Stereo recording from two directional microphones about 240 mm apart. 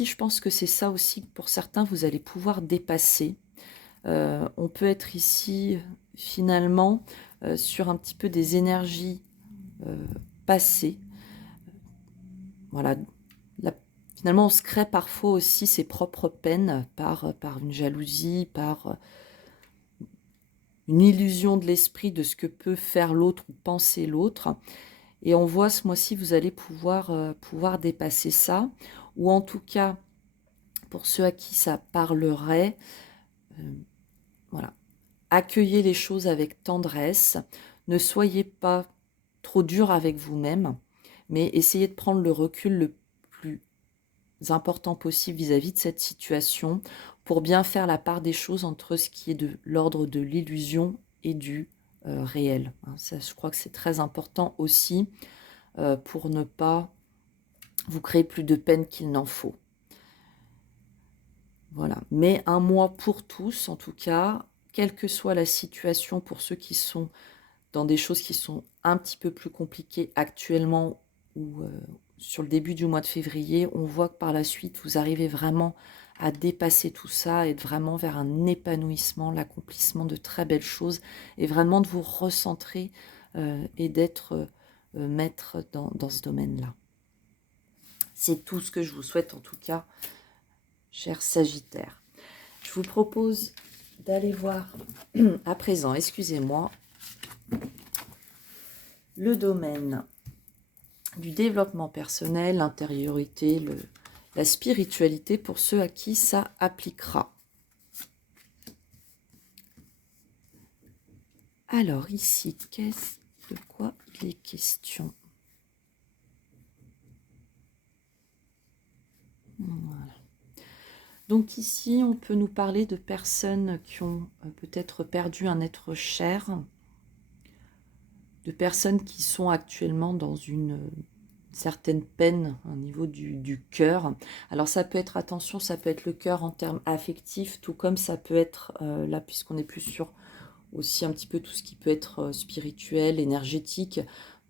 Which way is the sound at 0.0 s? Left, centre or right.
Left.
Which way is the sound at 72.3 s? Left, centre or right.
Left.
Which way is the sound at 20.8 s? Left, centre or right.
Left.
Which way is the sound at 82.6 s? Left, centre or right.
Left.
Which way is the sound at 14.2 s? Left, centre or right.
Left.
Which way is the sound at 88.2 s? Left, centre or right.
Centre.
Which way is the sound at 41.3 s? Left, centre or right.
Left.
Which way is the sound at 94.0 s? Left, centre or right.
Left.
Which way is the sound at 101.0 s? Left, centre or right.
Centre.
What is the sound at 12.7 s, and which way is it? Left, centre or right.
Speech, left.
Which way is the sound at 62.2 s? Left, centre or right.
Left.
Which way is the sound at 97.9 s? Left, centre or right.
Centre.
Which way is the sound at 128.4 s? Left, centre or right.
Right.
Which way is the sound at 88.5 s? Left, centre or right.
Centre.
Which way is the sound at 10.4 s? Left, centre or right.
Left.